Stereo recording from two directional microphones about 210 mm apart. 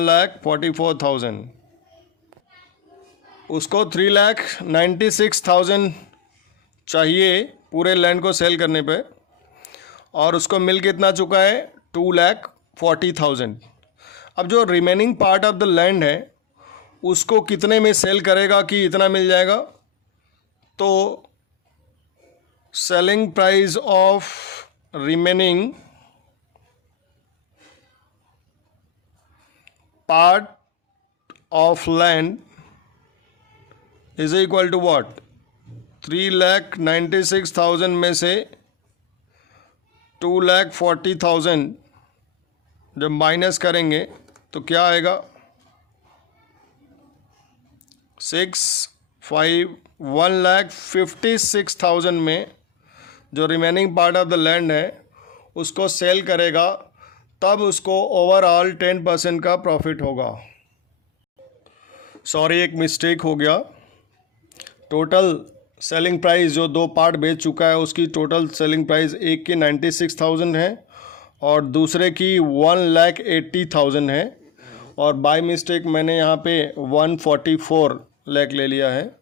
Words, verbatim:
Lakh forty four thousand, उसको three lakh ninety six thousand चाहिए पूरे लैंड को सेल करने पे, और उसको मिल कितना चुका है, टू लाख फोर्टी थाउजेंड। अब जो remaining part of the land है उसको कितने में सेल करेगा कि इतना मिल जाएगा, तो selling price of remaining part of land is equal to what, three lakh ninety six thousand में से टू लाख फोर्टी थाउजेंड जब माइनस करेंगे तो क्या आएगा, six five one lakh fifty six thousand में जो remaining part of the land है उसको सेल करेगा, तब उसको ओवरऑल टेन परसेंट का प्रॉफिट होगा। सॉरी, एक मिस्टेक हो गया। टोटल सेलिंग प्राइस जो दो पार्ट बेच चुका है उसकी टोटल सेलिंग प्राइस एक की नाइन्टी सिक्स थाउजेंड है और दूसरे की वन लाख एट्टी थाउजेंड है, और बाय मिस्टेक मैंने यहाँ पे वन फोर्टी फोर लाख ले लिया है।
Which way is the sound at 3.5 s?
45° left (ahead or behind).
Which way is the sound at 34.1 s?
50° left (ahead or behind).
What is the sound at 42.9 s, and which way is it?
Speech, 55° left (ahead or behind).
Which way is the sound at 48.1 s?
50° left (ahead or behind).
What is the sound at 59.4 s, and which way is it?
Speech, 45° left (ahead or behind).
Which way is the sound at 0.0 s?
45° left (ahead or behind).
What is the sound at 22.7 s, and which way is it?
Speech, 50° left (ahead or behind).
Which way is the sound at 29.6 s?
50° left (ahead or behind).